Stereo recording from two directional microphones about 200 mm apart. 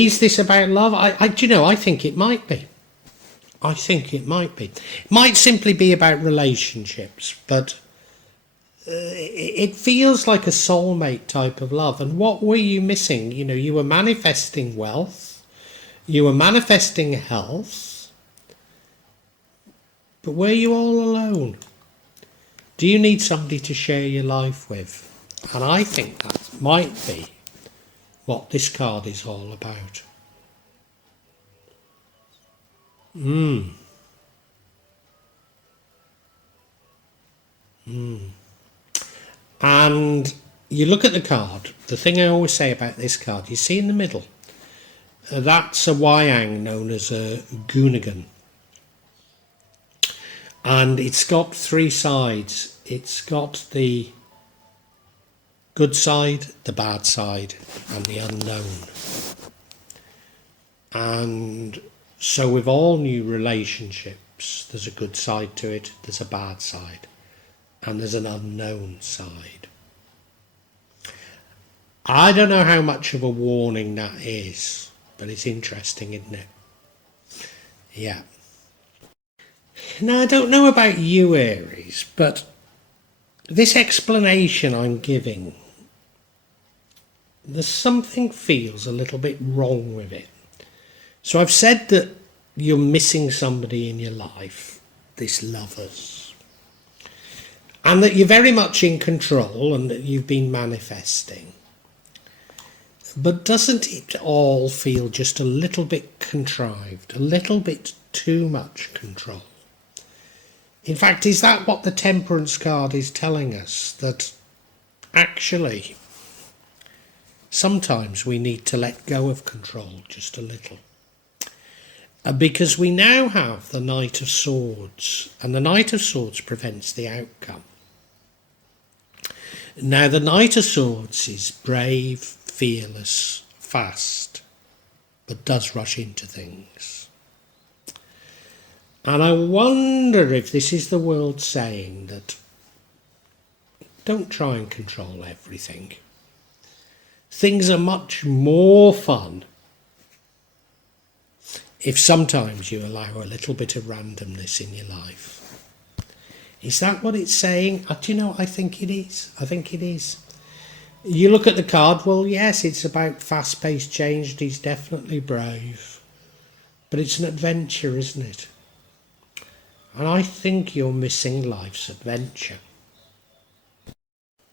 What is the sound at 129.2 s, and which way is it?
Speech, 40° left (ahead or behind).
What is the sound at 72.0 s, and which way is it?
A man's voice, 40° left (ahead or behind).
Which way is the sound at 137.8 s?
40° left (ahead or behind).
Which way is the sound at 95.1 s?
50° left (ahead or behind).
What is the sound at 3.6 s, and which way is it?
Speech, 30° left (ahead or behind).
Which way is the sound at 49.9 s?
35° left (ahead or behind).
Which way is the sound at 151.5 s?
40° left (ahead or behind).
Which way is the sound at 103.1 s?
35° left (ahead or behind).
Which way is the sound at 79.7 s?
30° left (ahead or behind).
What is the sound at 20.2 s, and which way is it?
Speech, 35° left (ahead or behind).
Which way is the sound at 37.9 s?
30° left (ahead or behind).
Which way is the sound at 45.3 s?
35° left (ahead or behind).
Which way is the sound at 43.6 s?
35° left (ahead or behind).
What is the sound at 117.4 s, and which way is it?
Speech, 40° left (ahead or behind).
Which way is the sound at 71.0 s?
35° left (ahead or behind).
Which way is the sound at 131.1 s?
35° left (ahead or behind).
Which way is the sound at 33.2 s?
30° left (ahead or behind).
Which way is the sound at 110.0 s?
35° left (ahead or behind).